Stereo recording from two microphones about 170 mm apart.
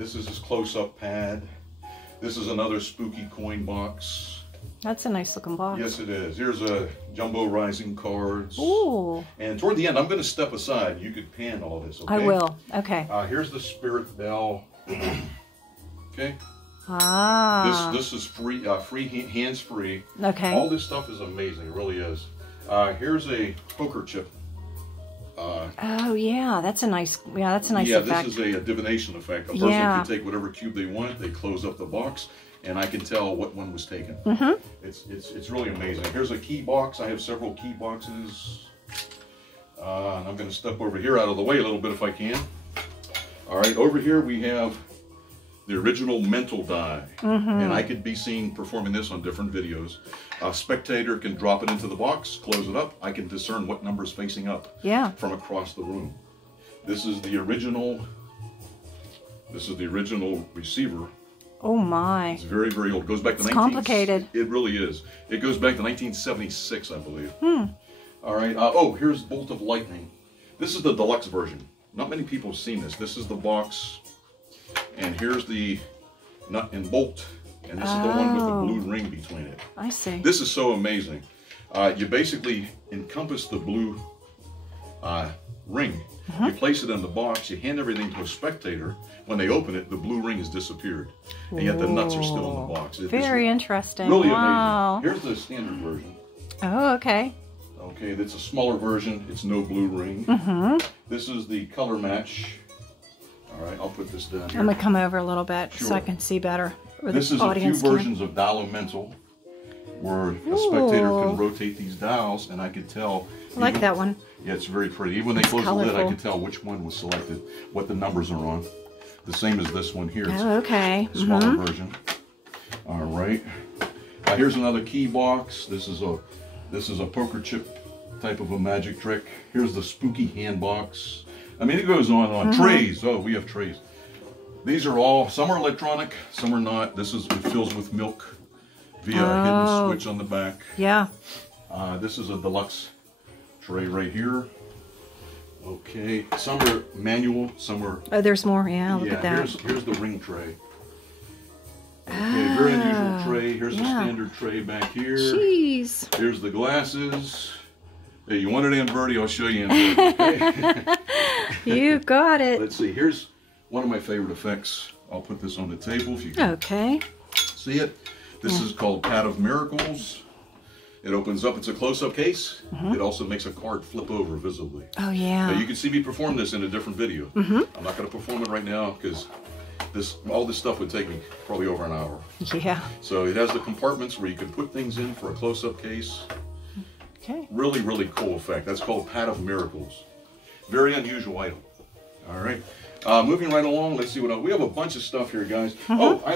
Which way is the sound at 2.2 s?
Centre (ahead or behind).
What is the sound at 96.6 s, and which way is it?
Speech, 5° left (ahead or behind).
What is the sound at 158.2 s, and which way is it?
Speech, 5° right (ahead or behind).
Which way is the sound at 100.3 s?
5° left (ahead or behind).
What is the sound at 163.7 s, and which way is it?
Speech, centre (ahead or behind).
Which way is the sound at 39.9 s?
Centre (ahead or behind).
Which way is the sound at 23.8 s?
5° right (ahead or behind).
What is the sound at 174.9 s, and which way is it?
Speech, centre (ahead or behind).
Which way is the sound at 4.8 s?
10° left (ahead or behind).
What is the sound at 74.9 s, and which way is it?
Speech, centre (ahead or behind).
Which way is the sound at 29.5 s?
5° left (ahead or behind).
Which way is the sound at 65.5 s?
5° left (ahead or behind).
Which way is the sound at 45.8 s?
5° left (ahead or behind).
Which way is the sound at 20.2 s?
10° left (ahead or behind).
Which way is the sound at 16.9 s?
10° left (ahead or behind).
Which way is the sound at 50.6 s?
5° left (ahead or behind).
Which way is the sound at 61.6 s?
10° left (ahead or behind).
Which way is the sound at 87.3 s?
Centre (ahead or behind).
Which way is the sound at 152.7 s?
Centre (ahead or behind).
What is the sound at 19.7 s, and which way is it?
Speech, 5° right (ahead or behind).